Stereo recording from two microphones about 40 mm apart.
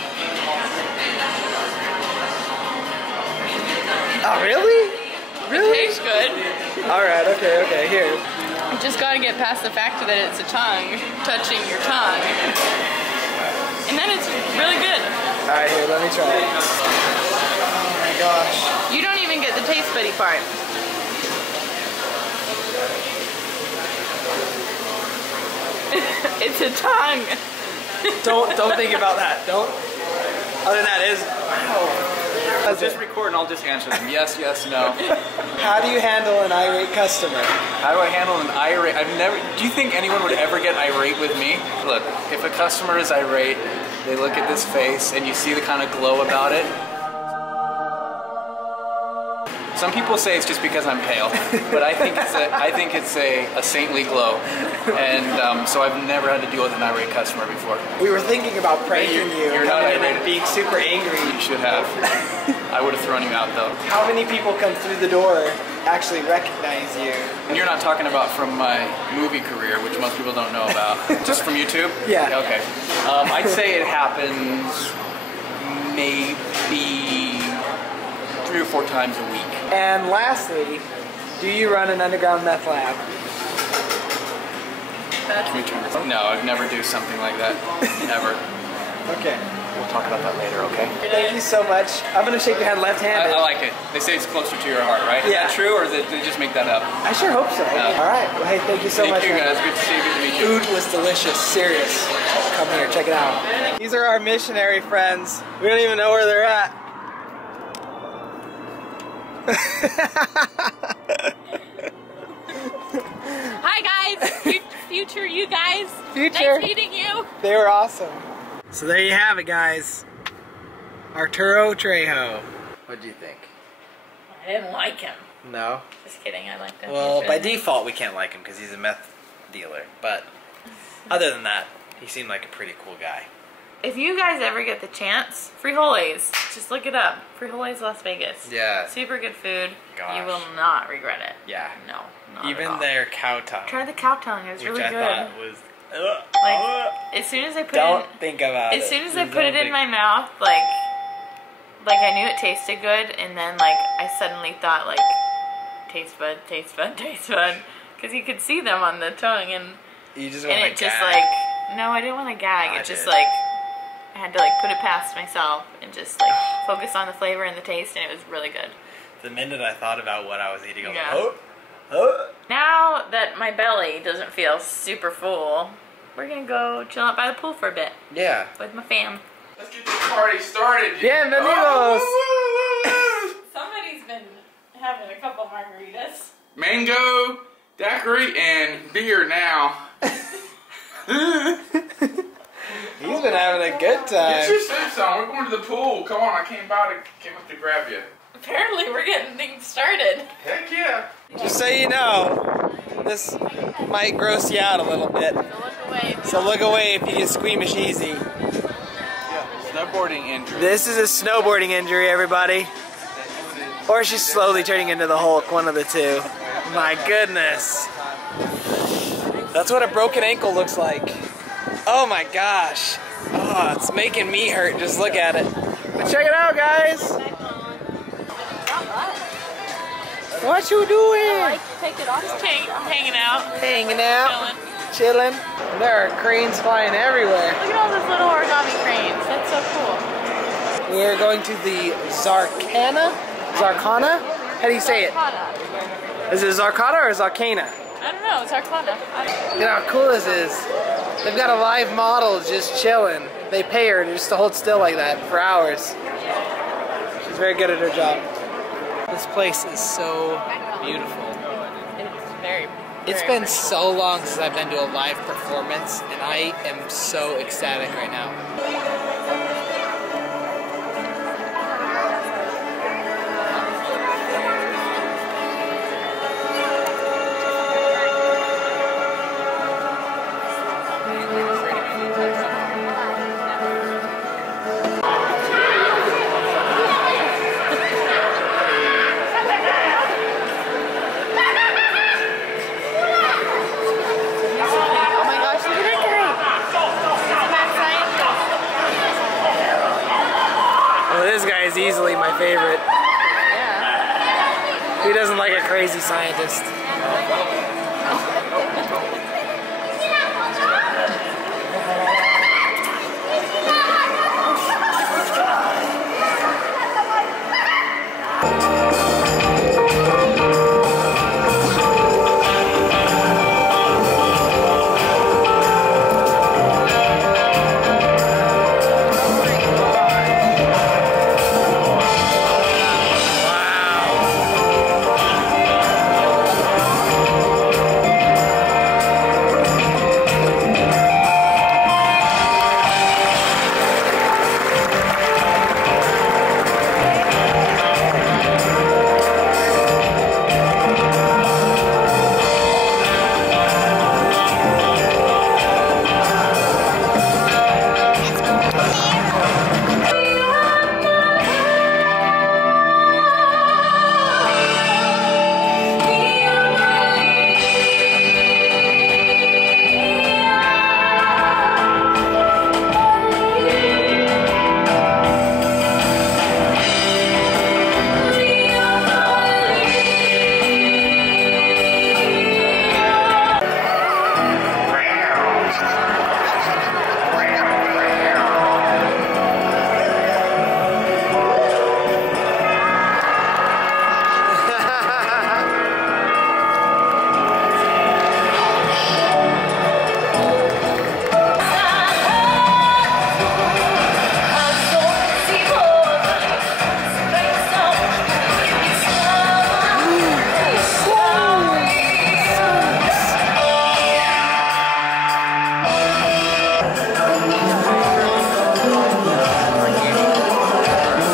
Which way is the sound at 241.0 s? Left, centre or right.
Right.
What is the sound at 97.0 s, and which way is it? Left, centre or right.
Speech, right.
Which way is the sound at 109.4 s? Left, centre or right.
Centre.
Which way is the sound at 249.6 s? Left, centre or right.
Right.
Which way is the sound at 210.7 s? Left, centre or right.
Centre.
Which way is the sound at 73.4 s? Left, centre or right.
Centre.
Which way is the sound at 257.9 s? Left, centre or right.
Centre.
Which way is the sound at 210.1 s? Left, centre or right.
Right.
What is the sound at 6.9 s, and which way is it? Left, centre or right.
Speech, right.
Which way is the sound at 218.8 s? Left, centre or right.
Centre.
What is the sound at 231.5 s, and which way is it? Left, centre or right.
Speech, right.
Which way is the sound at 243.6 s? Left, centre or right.
Right.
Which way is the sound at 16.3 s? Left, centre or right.
Right.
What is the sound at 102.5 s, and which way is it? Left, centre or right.
Speech, right.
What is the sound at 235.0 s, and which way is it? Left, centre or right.
Speech, centre.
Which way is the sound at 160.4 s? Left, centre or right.
Centre.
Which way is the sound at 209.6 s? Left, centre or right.
Right.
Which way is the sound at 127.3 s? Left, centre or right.
Centre.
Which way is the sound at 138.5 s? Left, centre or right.
Right.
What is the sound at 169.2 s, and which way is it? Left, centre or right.
A man's voice, centre.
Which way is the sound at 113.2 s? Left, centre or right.
Right.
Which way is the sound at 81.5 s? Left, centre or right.
Right.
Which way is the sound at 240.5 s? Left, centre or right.
Right.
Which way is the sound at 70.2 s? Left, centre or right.
Centre.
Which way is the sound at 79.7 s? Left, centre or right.
Right.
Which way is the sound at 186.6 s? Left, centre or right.
Centre.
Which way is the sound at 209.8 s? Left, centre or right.
Right.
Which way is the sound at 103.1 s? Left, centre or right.
Centre.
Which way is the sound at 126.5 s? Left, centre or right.
Right.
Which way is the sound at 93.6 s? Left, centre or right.
Centre.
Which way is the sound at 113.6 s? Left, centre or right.
Right.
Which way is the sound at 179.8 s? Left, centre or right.
Right.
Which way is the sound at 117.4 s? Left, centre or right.
Centre.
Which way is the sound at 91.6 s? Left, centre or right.
Right.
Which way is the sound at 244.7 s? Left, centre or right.
Right.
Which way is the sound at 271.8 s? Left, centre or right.
Right.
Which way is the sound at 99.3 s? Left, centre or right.
Centre.